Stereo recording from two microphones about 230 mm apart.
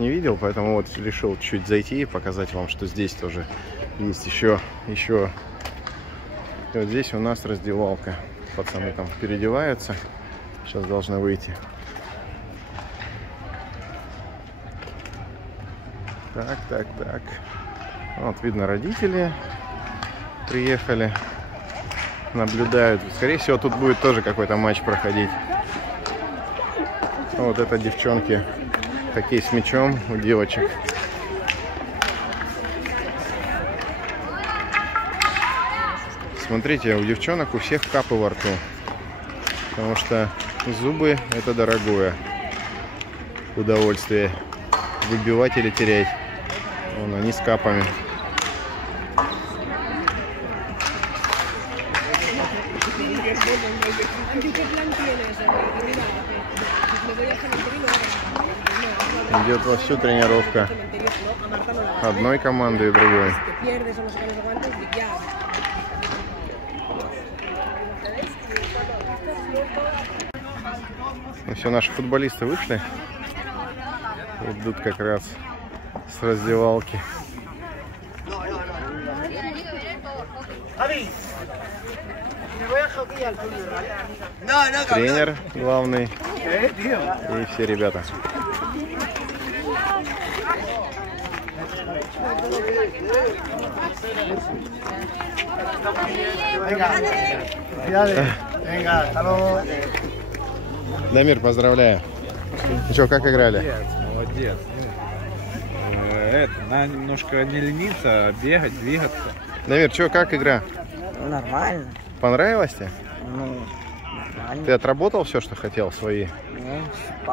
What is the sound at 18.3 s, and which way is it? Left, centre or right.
Speech, centre.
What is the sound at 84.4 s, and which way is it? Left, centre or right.
Speech, centre.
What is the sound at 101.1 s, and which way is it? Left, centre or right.
Speech, left.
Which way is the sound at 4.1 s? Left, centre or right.
Centre.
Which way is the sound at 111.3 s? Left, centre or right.
Centre.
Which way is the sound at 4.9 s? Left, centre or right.
Centre.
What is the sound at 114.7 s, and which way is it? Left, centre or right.
Speech, centre.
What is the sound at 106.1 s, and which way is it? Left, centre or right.
Speech, right.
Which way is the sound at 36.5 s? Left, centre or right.
Centre.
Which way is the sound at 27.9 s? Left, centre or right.
Centre.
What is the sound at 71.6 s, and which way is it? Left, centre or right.
Speech, centre.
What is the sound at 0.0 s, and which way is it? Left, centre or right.
Speech, centre.